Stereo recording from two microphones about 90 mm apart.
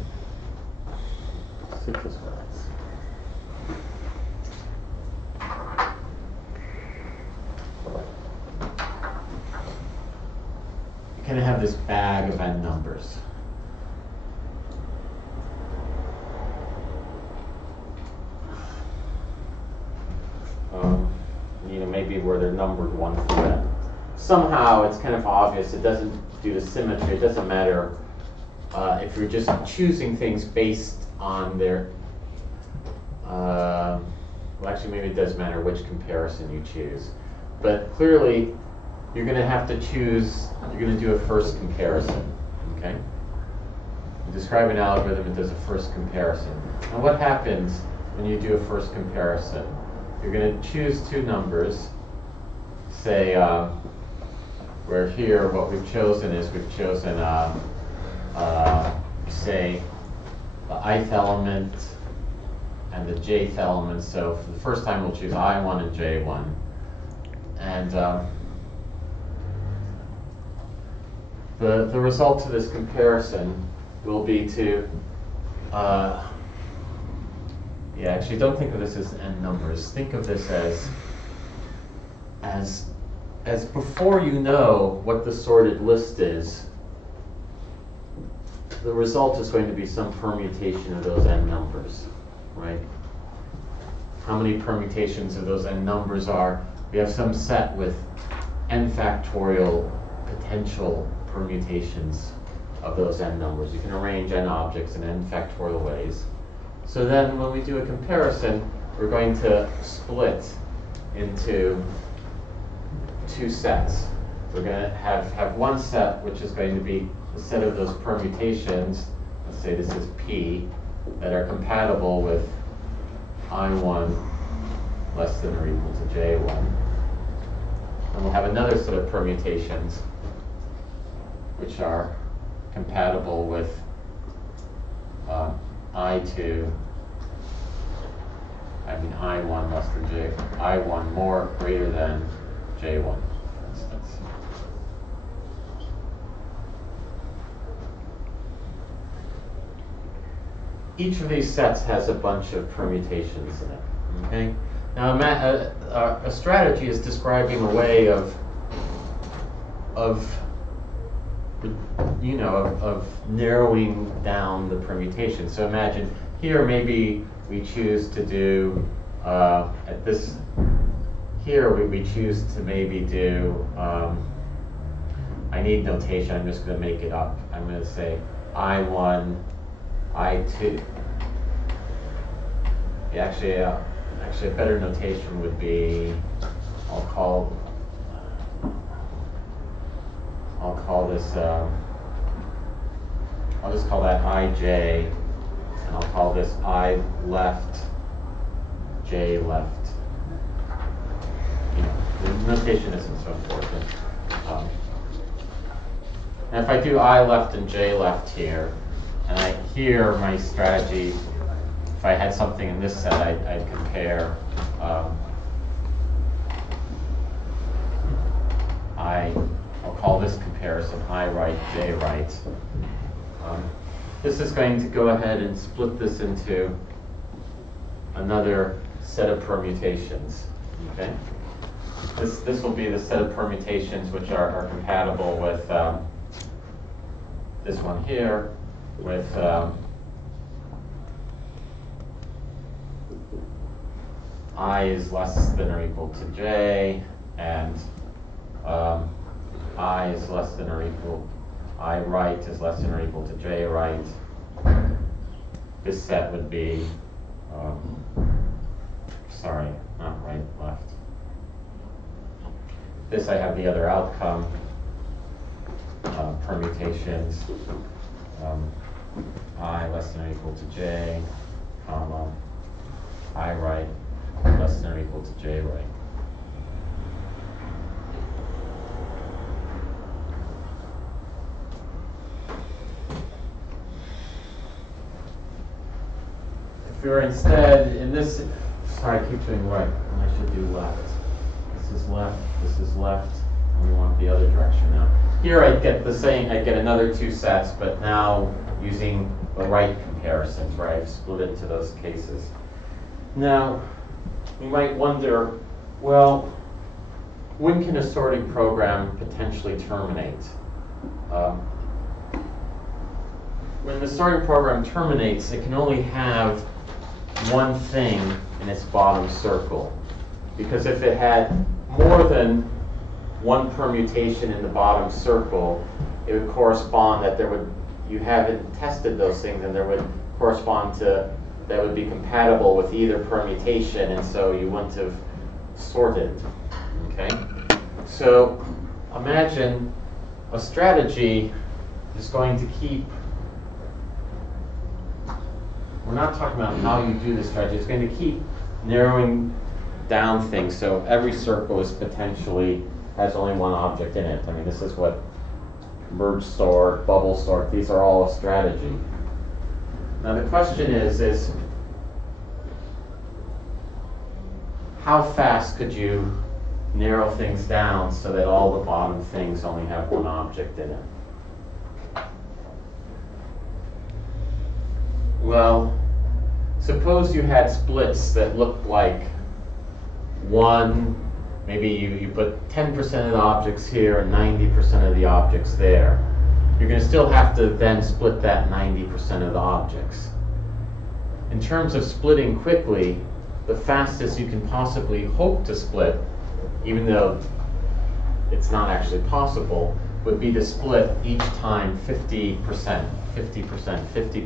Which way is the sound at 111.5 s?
10° right (ahead or behind).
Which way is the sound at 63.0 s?
10° right (ahead or behind).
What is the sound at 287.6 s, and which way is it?
Speech, 25° right (ahead or behind).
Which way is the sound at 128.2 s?
15° right (ahead or behind).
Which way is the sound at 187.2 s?
10° right (ahead or behind).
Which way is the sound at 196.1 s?
15° right (ahead or behind).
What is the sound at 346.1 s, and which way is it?
A man's voice, 10° right (ahead or behind).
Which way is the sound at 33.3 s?
15° right (ahead or behind).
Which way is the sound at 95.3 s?
10° right (ahead or behind).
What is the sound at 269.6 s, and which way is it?
Speech, 15° right (ahead or behind).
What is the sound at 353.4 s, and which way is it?
Speech, 40° left (ahead or behind).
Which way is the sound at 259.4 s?
15° right (ahead or behind).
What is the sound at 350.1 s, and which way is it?
Speech, centre (ahead or behind).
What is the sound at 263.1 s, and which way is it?
Speech, 15° right (ahead or behind).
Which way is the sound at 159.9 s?
10° right (ahead or behind).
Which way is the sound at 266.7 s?
15° right (ahead or behind).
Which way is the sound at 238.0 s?
15° right (ahead or behind).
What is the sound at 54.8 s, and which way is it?
Speech, 15° right (ahead or behind).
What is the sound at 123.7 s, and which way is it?
Speech, 5° right (ahead or behind).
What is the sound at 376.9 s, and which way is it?
Speech, 25° right (ahead or behind).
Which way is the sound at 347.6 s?
25° right (ahead or behind).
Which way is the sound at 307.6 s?
25° right (ahead or behind).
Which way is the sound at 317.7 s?
15° right (ahead or behind).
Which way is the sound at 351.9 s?
30° left (ahead or behind).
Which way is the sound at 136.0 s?
5° right (ahead or behind).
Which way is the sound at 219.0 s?
10° right (ahead or behind).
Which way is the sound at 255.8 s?
15° right (ahead or behind).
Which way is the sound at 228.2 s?
15° right (ahead or behind).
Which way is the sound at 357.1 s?
30° left (ahead or behind).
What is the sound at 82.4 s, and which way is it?
Speech, 10° right (ahead or behind).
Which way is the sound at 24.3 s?
25° right (ahead or behind).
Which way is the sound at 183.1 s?
15° right (ahead or behind).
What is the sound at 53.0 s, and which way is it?
Speech, 10° right (ahead or behind).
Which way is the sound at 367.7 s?
20° right (ahead or behind).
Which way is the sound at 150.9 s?
15° right (ahead or behind).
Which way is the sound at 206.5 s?
15° right (ahead or behind).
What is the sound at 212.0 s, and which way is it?
Speech, 10° right (ahead or behind).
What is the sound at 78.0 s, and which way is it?
Speech, 10° right (ahead or behind).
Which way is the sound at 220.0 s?
10° right (ahead or behind).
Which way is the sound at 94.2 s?
20° right (ahead or behind).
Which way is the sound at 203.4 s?
65° right (ahead or behind).